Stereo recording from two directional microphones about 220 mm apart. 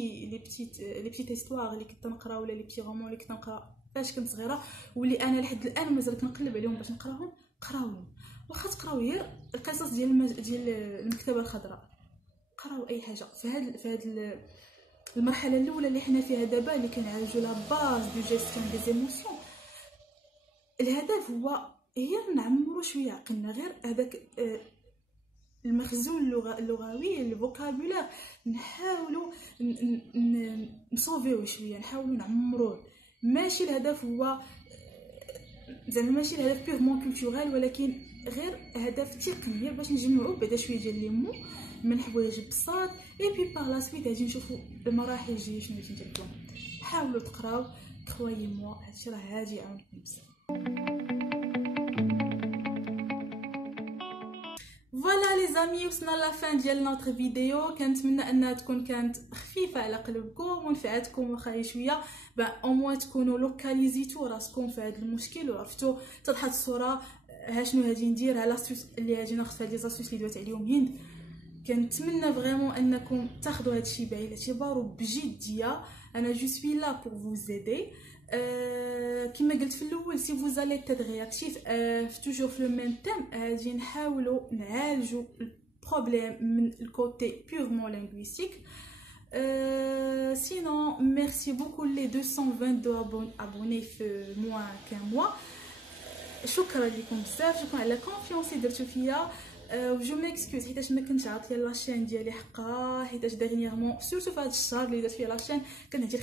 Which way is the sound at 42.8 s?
45° left (ahead or behind).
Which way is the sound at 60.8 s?
50° left (ahead or behind).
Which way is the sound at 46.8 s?
45° left (ahead or behind).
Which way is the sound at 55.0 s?
50° left (ahead or behind).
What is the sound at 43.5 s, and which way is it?
Speech, 45° left (ahead or behind).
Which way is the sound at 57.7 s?
45° left (ahead or behind).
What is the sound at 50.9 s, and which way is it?
Music, centre (ahead or behind).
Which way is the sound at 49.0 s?
45° left (ahead or behind).